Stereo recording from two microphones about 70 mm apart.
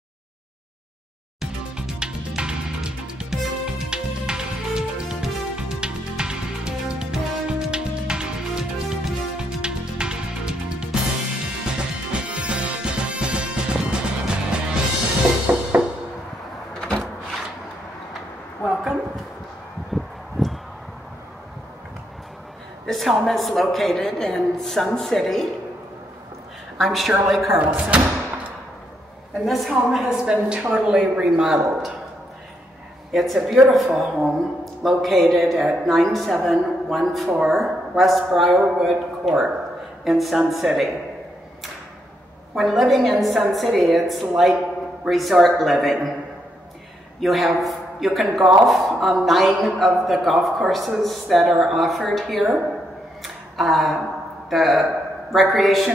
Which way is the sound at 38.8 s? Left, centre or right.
Centre.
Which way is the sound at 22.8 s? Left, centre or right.
Centre.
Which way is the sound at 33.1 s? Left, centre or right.
Centre.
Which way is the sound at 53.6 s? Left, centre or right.
Centre.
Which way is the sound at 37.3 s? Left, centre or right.
Centre.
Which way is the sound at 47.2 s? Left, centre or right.
Centre.